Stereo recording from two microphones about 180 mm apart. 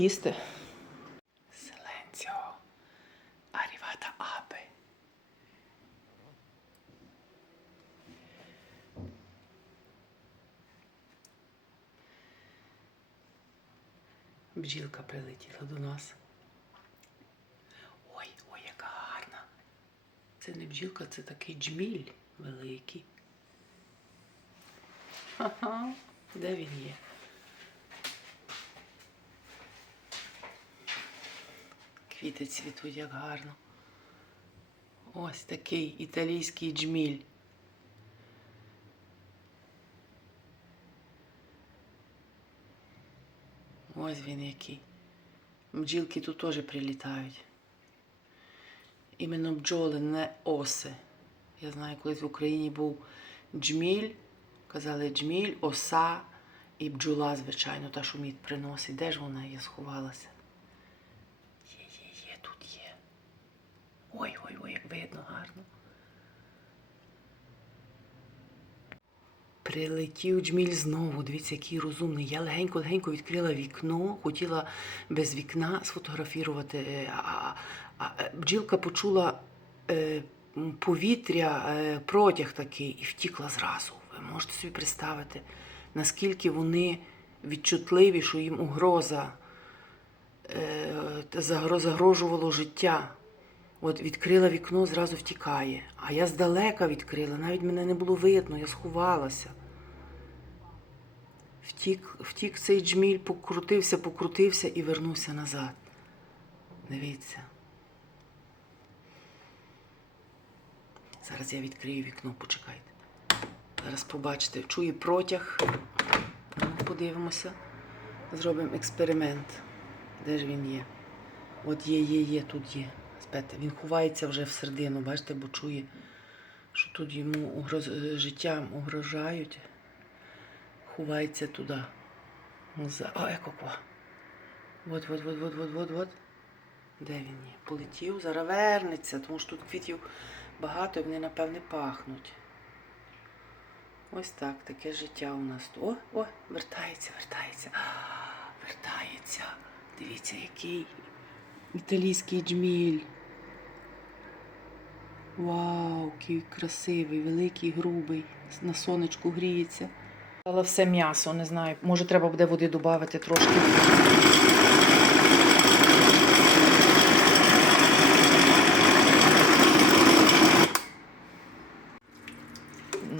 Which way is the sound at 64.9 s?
10° right (ahead or behind).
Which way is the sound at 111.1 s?
10° right (ahead or behind).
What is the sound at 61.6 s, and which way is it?
Whispering, 45° right (ahead or behind).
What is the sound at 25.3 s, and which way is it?
Speech, centre (ahead or behind).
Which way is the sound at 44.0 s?
Centre (ahead or behind).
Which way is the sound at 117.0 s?
5° right (ahead or behind).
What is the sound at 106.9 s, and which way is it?
Speech, 5° right (ahead or behind).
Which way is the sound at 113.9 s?
5° right (ahead or behind).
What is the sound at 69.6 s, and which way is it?
Speech, 5° right (ahead or behind).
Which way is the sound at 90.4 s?
10° right (ahead or behind).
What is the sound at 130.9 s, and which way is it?
Speech, 10° right (ahead or behind).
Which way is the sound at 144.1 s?
5° right (ahead or behind).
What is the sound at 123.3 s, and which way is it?
Speech, 5° right (ahead or behind).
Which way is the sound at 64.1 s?
5° right (ahead or behind).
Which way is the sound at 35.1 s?
5° right (ahead or behind).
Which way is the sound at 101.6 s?
10° right (ahead or behind).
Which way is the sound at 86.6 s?
10° right (ahead or behind).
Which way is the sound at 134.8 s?
10° right (ahead or behind).